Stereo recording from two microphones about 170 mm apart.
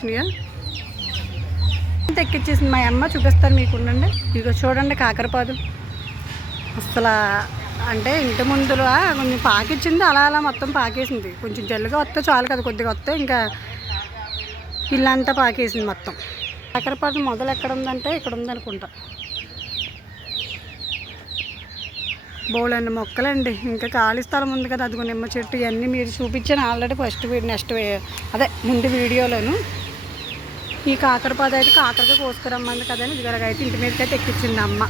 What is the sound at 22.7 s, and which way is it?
Speech, 15° left (ahead or behind).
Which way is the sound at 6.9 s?
10° left (ahead or behind).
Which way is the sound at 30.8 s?
25° left (ahead or behind).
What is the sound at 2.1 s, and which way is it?
Speech, 15° left (ahead or behind).